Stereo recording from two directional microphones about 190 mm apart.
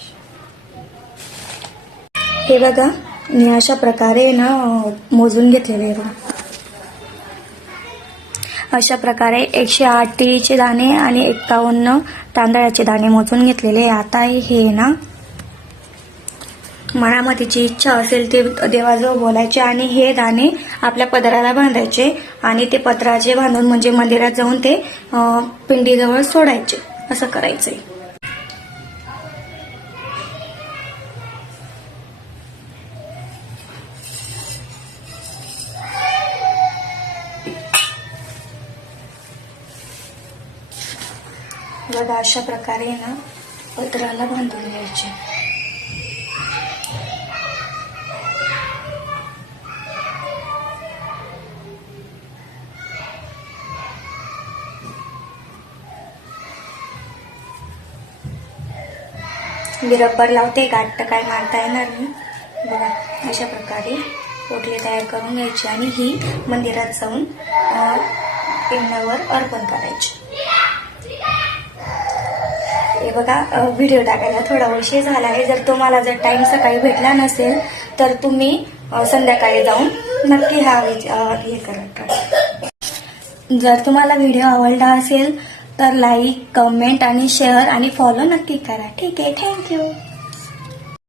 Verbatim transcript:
हे बघा, मी अशा प्रकारे ना मोजून घेतलेले बघा. अशा प्रकारे एकशे आठ तिळीचे दाणे आणि एक्कावन्न तांदळाचे दाणे मोजून घेतलेले. आता हे ना मनामध्ये जी इच्छा असेल ते देवाजवळ बोलायचे आणि हे दाणे आपल्या पदराला बांधायचे आणि ते पत्राचे बांधून म्हणजे मंदिरात जाऊन ते पिंडीजवळ सोडायचे. असं करायचंय. बघा, अशा प्रकारे ना पत्राला बांधून घ्यायचे. मी रबर लावते, गाठ काय मारता येणार नाही. बघा, अशा प्रकारे पोटली तयार करून घ्यायची आणि ही मंदिरात जाऊन पिंडावर अर्पण करायची. हे बघा, व्हिडिओ टाकायला थोडा उशीर झाला आहे. जर तुम्हाला जर टाइम सकाळी भेटला नसेल तर तुम्ही संध्याकाळी जाऊन नक्की हा हे करा. जर तुम्हाला व्हिडिओ आवडला असेल तर लाईक, कमेंट आणि शेअर आणि फॉलो नक्की करा. ठीक आहे, थँक्यू.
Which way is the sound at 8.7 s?
10° right (ahead or behind).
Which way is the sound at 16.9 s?
10° left (ahead or behind).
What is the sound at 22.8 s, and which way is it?
A woman's voice, 15° left (ahead or behind).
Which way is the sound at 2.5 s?
15° left (ahead or behind).